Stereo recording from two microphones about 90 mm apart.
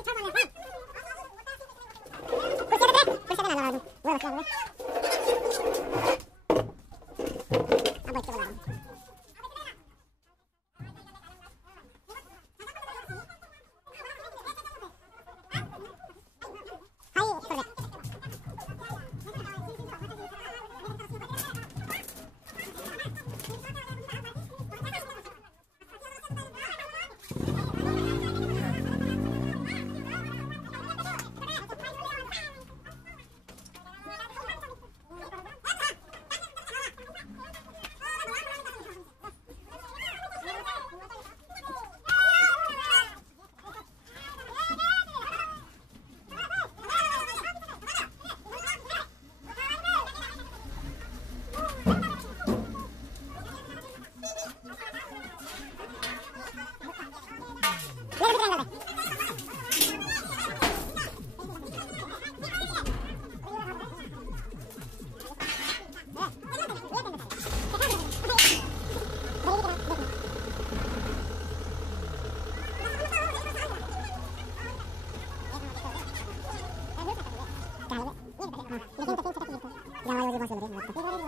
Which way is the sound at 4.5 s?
45° right (ahead or behind).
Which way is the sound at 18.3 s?
25° right (ahead or behind).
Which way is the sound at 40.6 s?
5° right (ahead or behind).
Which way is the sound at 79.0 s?
50° right (ahead or behind).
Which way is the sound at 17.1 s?
5° left (ahead or behind).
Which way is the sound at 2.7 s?
15° right (ahead or behind).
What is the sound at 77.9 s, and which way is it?
Music, 10° right (ahead or behind).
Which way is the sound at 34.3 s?
10° right (ahead or behind).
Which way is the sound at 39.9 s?
10° right (ahead or behind).